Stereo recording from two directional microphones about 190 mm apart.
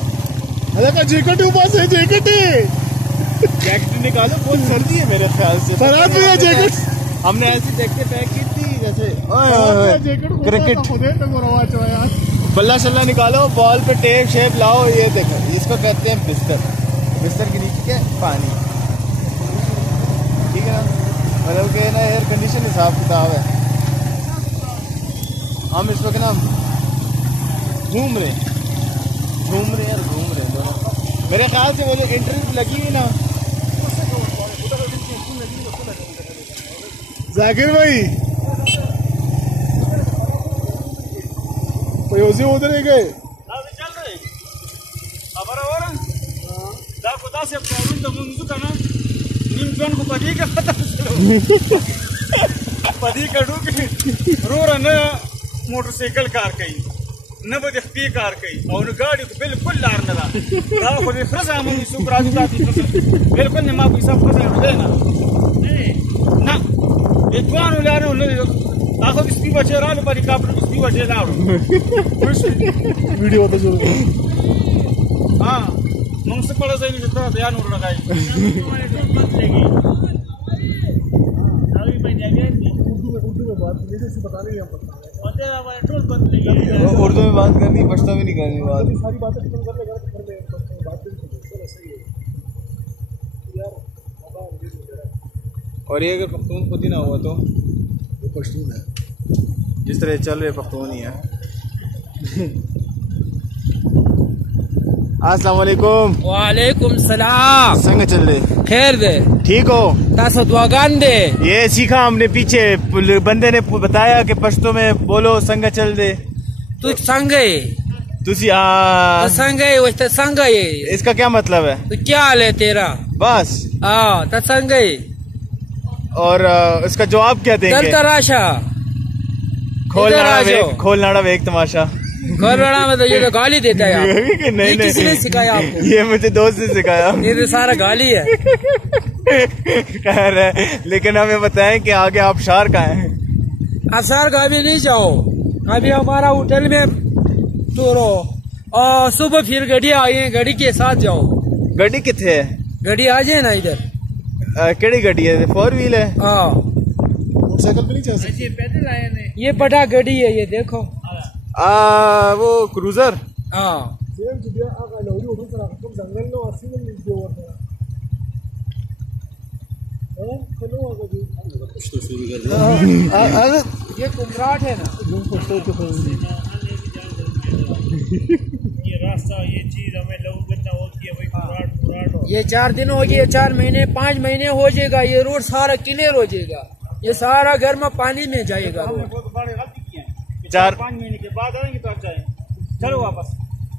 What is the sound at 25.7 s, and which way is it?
Speech, 25° right (ahead or behind).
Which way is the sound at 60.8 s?
15° left (ahead or behind).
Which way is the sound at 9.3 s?
35° right (ahead or behind).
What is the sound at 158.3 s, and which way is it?
Speech, 55° left (ahead or behind).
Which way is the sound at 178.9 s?
45° left (ahead or behind).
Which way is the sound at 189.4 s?
45° right (ahead or behind).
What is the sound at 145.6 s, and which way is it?
A man's voice, 5° left (ahead or behind).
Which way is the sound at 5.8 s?
55° right (ahead or behind).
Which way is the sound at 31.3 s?
35° right (ahead or behind).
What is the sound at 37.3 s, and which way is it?
A man's voice, 50° right (ahead or behind).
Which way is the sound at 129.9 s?
5° left (ahead or behind).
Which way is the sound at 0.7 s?
50° right (ahead or behind).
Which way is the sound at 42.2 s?
40° right (ahead or behind).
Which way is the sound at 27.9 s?
35° right (ahead or behind).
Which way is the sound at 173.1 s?
55° left (ahead or behind).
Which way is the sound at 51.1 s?
25° right (ahead or behind).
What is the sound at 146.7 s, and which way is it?
A man's voice, 15° left (ahead or behind).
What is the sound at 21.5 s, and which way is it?
Vehicle, 20° right (ahead or behind).